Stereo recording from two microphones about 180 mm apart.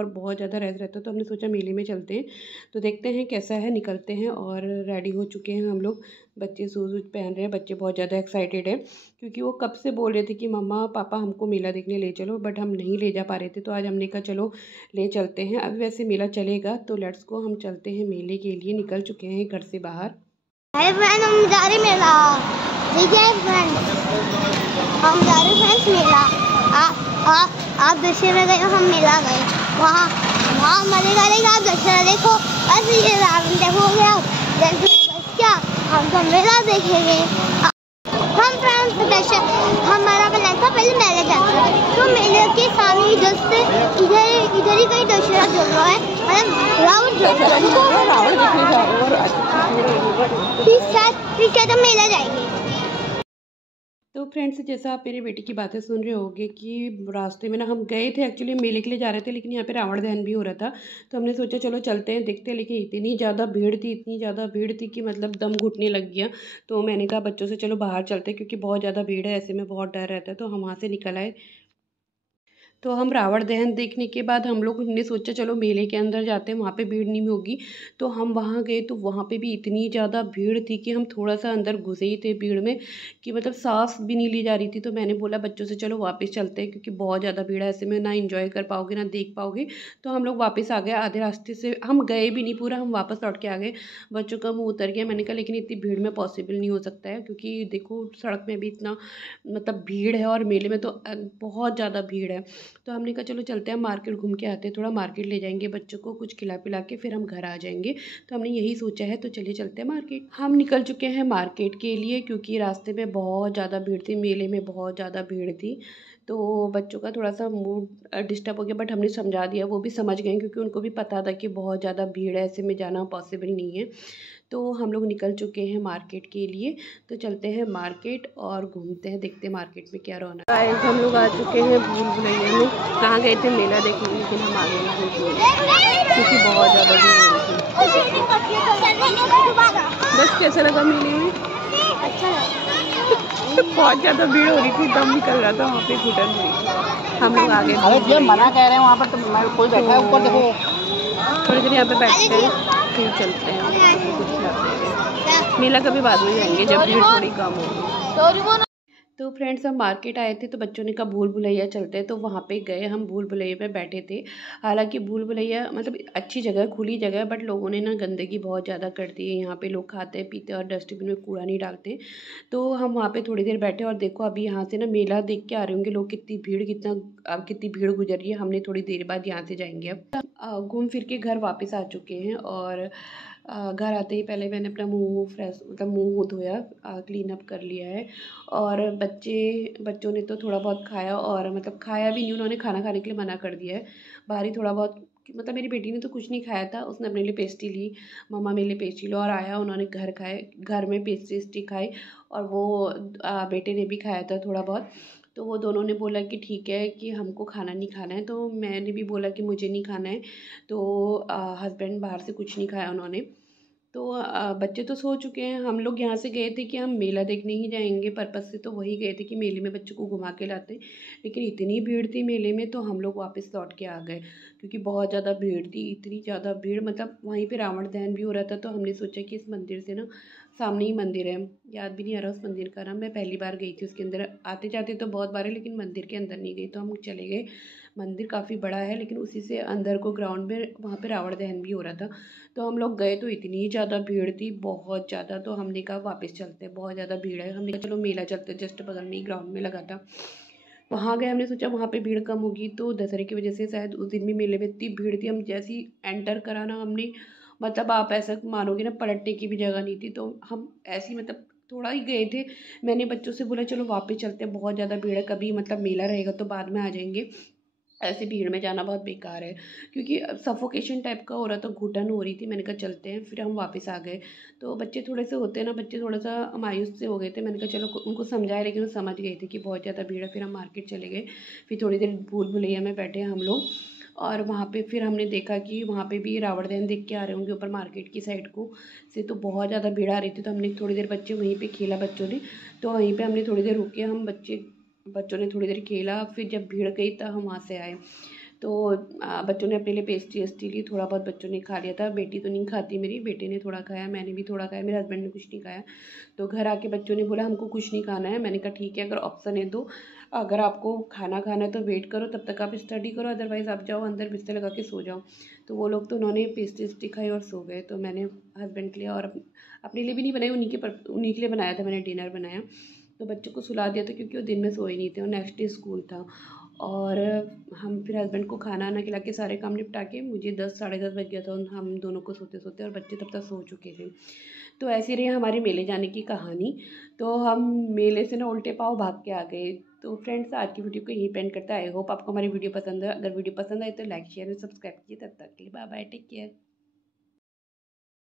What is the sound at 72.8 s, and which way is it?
A woman's voice, centre (ahead or behind).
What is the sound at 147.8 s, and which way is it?
Speech, 35° left (ahead or behind).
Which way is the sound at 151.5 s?
10° left (ahead or behind).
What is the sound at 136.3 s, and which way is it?
Speech, 25° left (ahead or behind).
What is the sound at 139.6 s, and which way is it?
Chatter, 15° left (ahead or behind).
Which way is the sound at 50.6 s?
10° right (ahead or behind).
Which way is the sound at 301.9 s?
5° left (ahead or behind).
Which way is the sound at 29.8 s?
5° left (ahead or behind).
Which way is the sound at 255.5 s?
5° left (ahead or behind).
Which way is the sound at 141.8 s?
10° left (ahead or behind).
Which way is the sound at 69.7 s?
10° left (ahead or behind).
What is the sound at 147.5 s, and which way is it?
Speech, 10° left (ahead or behind).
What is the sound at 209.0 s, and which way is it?
Speech, 5° left (ahead or behind).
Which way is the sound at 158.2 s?
20° right (ahead or behind).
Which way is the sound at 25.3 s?
5° left (ahead or behind).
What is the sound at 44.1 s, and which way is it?
Children playing, centre (ahead or behind).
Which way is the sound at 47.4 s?
20° left (ahead or behind).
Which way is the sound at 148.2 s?
20° left (ahead or behind).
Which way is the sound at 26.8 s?
Centre (ahead or behind).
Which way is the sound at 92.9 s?
Centre (ahead or behind).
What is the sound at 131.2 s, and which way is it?
Speech, 15° left (ahead or behind).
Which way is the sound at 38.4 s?
5° left (ahead or behind).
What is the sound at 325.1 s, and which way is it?
Speech, 10° left (ahead or behind).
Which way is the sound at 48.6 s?
20° left (ahead or behind).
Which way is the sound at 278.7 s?
10° left (ahead or behind).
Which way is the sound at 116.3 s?
Centre (ahead or behind).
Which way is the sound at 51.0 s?
5° left (ahead or behind).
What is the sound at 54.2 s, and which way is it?
A woman's voice, 10° left (ahead or behind).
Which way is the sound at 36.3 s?
Centre (ahead or behind).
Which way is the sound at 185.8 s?
5° left (ahead or behind).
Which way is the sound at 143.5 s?
15° left (ahead or behind).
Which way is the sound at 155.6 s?
10° left (ahead or behind).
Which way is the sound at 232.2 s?
10° left (ahead or behind).